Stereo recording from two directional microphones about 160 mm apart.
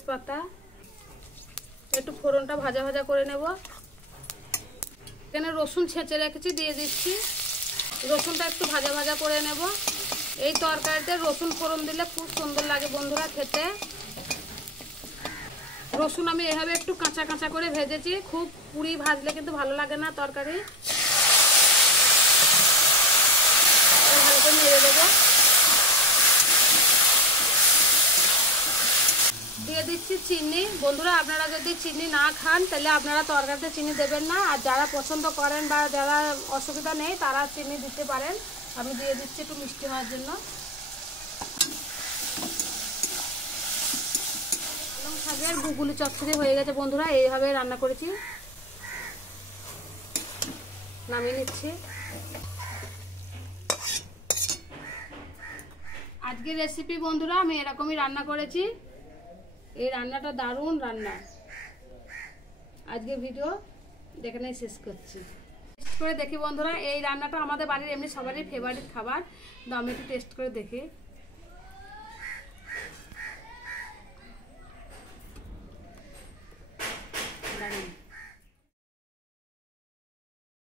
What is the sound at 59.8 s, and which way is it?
A woman's voice, 5° left (ahead or behind).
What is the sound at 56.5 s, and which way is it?
A woman's voice, centre (ahead or behind).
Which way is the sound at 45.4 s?
10° left (ahead or behind).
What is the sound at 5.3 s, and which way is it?
Sizzle, centre (ahead or behind).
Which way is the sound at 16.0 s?
5° left (ahead or behind).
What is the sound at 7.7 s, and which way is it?
Frying, 5° left (ahead or behind).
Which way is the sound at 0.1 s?
5° left (ahead or behind).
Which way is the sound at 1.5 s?
5° left (ahead or behind).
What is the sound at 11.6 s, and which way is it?
Sizzle, centre (ahead or behind).